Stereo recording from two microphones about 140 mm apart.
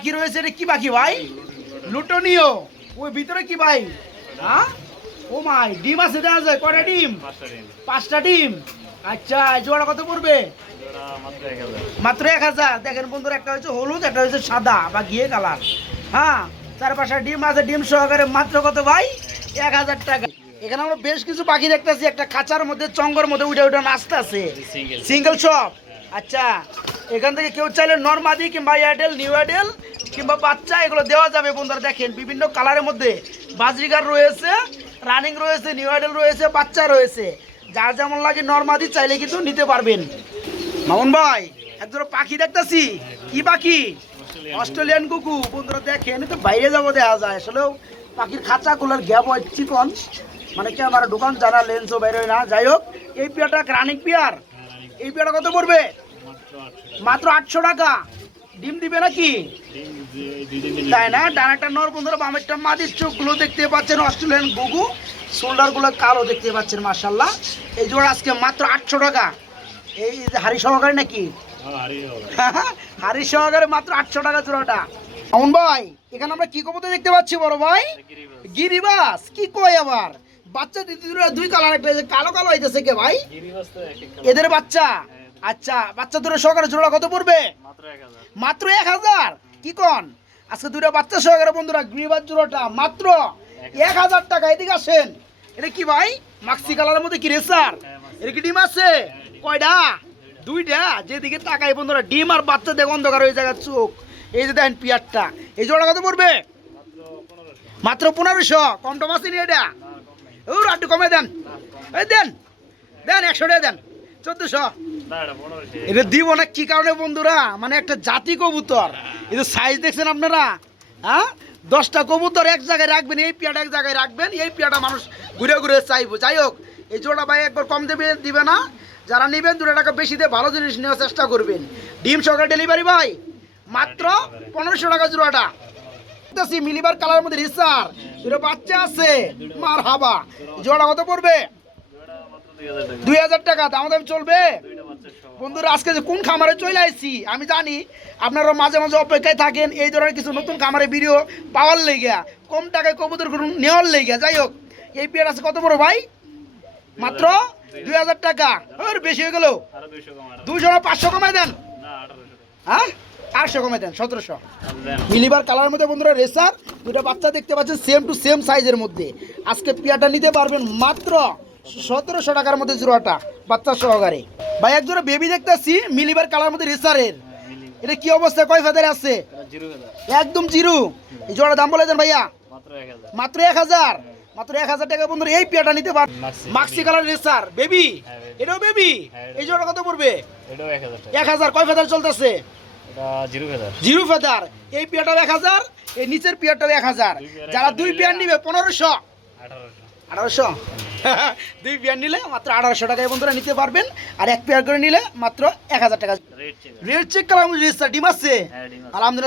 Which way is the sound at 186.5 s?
60° right (ahead or behind).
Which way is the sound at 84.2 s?
10° right (ahead or behind).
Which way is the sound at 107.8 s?
30° right (ahead or behind).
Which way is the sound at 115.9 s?
25° right (ahead or behind).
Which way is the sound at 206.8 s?
30° right (ahead or behind).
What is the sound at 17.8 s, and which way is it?
Speech, 25° left (ahead or behind).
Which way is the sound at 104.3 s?
Centre (ahead or behind).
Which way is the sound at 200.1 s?
30° right (ahead or behind).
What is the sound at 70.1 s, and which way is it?
Speech, 15° right (ahead or behind).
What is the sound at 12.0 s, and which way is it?
A woman's voice, centre (ahead or behind).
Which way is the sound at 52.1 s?
10° right (ahead or behind).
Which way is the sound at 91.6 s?
40° right (ahead or behind).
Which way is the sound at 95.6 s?
15° right (ahead or behind).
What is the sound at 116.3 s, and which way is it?
A man's voice, 25° right (ahead or behind).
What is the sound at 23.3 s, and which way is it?
A man's voice, 5° right (ahead or behind).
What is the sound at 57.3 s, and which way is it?
Speech, 15° right (ahead or behind).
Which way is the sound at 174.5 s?
25° right (ahead or behind).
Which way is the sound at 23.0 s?
10° right (ahead or behind).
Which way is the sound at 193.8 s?
55° right (ahead or behind).